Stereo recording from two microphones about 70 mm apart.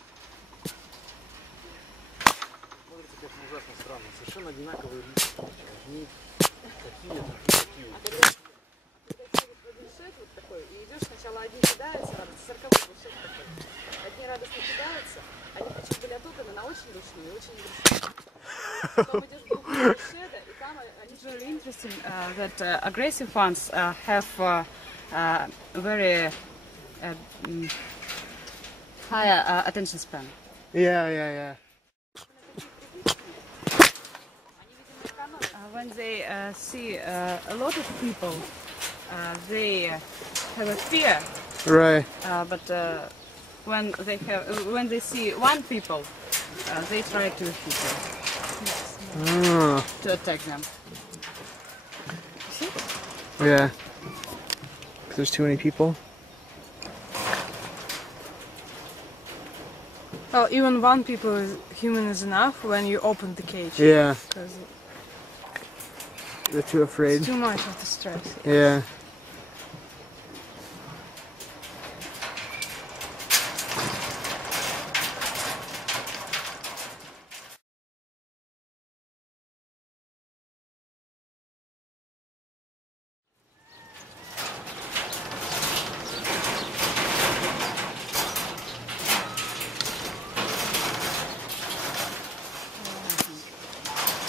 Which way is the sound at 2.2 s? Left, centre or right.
Centre.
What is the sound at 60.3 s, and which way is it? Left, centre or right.
Speech, left.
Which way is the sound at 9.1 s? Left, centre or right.
Centre.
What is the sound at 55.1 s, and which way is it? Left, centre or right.
Speech, centre.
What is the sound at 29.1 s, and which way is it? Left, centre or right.
Speech, left.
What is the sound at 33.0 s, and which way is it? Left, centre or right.
Whip, centre.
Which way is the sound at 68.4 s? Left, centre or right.
Centre.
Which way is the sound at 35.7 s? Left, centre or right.
Centre.